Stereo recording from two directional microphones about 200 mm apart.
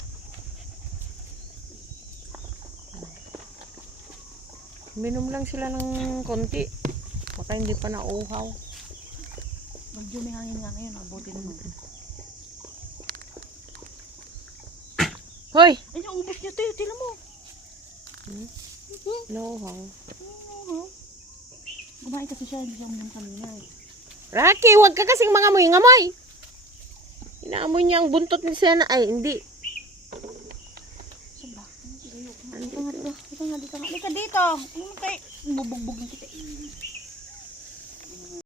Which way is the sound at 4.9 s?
10° right (ahead or behind).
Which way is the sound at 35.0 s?
5° left (ahead or behind).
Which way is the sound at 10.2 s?
10° left (ahead or behind).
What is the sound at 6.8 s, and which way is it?
Walk, 40° right (ahead or behind).